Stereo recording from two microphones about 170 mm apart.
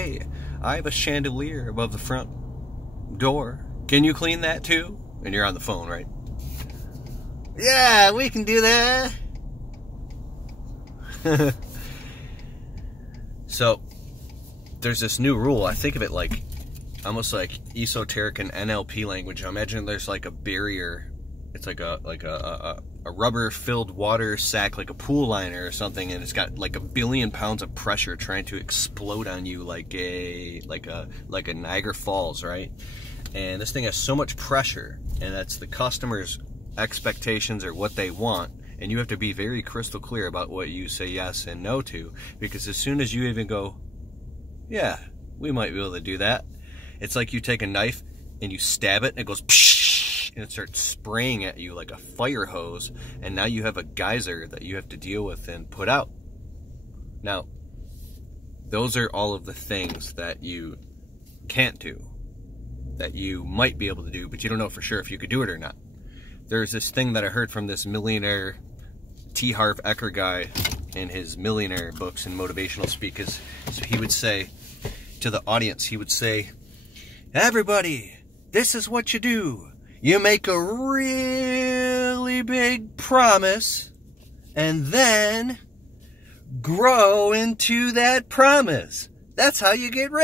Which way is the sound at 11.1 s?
5° left (ahead or behind).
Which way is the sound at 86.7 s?
15° left (ahead or behind).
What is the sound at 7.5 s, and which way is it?
Speech, 5° left (ahead or behind).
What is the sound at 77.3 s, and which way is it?
A man's voice, centre (ahead or behind).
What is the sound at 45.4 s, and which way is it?
Speech, 5° left (ahead or behind).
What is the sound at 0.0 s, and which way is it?
Speech, 10° left (ahead or behind).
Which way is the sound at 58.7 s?
5° left (ahead or behind).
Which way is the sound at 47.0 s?
Centre (ahead or behind).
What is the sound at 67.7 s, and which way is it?
Speech, 15° left (ahead or behind).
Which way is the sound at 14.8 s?
15° left (ahead or behind).